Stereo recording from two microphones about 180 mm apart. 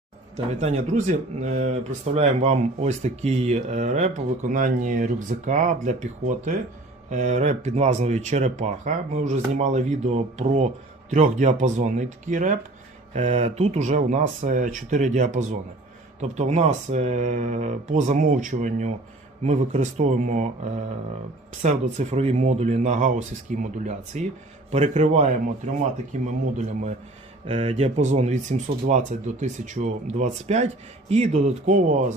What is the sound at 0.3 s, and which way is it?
Speech, 40° right (ahead or behind).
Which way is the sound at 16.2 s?
40° right (ahead or behind).